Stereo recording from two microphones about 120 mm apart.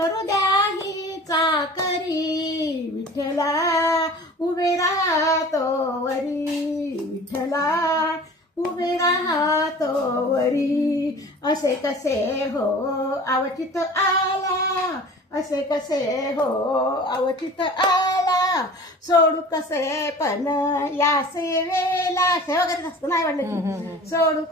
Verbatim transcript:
करू द्या ही चाकरी विठ्ठला उभे राहतो वरी विठ्ठला उभे राहतो वरी असे कसे हो अवचित आला असे कसे हो अवचित आला सोडू कसे पण या सेवेला सेवा करत असतो नाही वाटलं सोडू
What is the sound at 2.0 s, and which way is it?
Child singing, 35° left (ahead or behind).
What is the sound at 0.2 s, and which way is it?
Child singing, 30° left (ahead or behind).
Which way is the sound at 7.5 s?
25° left (ahead or behind).